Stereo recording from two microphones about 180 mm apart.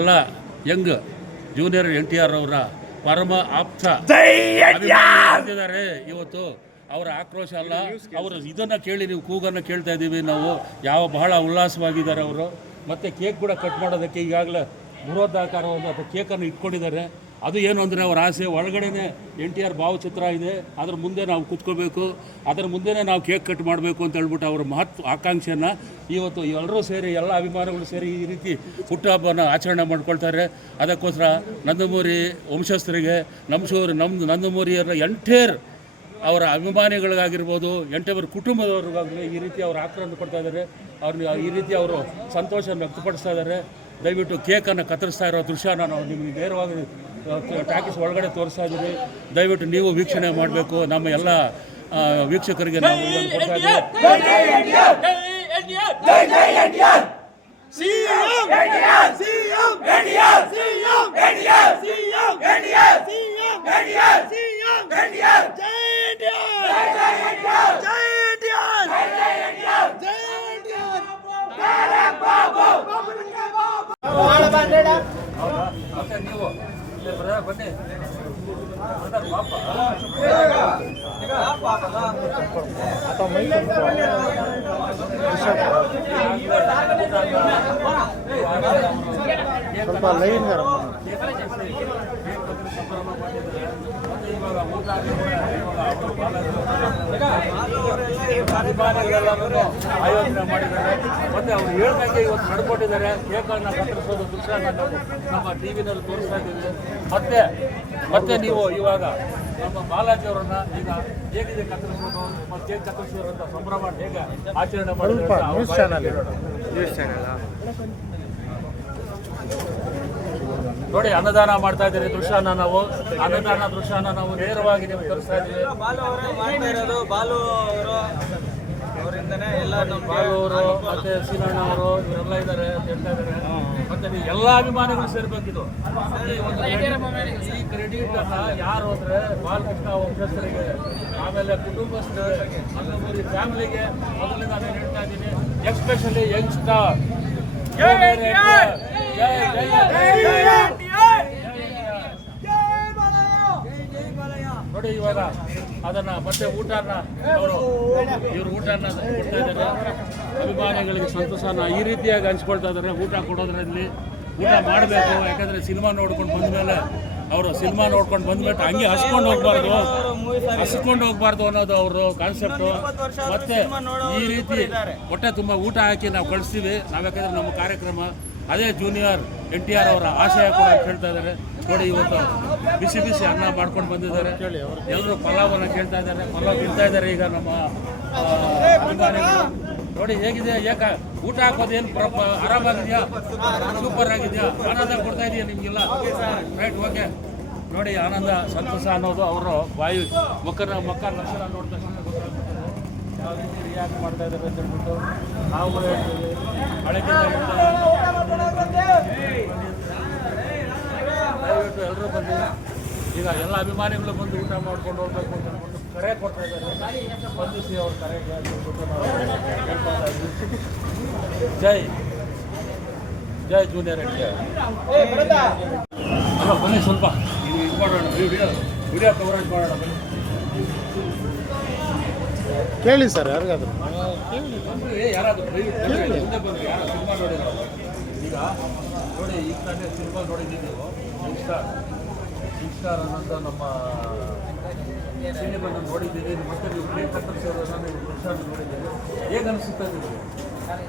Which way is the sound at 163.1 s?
50° left (ahead or behind).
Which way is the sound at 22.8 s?
40° right (ahead or behind).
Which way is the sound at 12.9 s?
75° right (ahead or behind).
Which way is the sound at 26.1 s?
30° right (ahead or behind).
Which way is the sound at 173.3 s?
45° left (ahead or behind).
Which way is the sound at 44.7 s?
90° right.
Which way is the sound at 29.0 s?
90° right.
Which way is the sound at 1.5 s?
90° right.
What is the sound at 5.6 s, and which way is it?
A man's voice, 90° right.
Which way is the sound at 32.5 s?
90° right.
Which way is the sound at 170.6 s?
55° left (ahead or behind).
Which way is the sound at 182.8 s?
55° left (ahead or behind).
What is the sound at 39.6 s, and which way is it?
A man's voice, 35° right (ahead or behind).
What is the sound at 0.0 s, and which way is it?
A man's voice, 50° right (ahead or behind).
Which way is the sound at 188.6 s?
45° right (ahead or behind).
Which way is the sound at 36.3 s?
55° right (ahead or behind).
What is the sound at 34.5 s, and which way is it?
Speech, 90° right.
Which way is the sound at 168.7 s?
35° left (ahead or behind).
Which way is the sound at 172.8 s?
5° right (ahead or behind).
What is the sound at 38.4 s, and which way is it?
Speech, 90° right.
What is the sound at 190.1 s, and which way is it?
Speech, 65° left (ahead or behind).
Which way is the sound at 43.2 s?
40° right (ahead or behind).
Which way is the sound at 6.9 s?
65° right (ahead or behind).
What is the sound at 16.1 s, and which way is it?
A man's voice, 40° right (ahead or behind).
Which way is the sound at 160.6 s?
35° left (ahead or behind).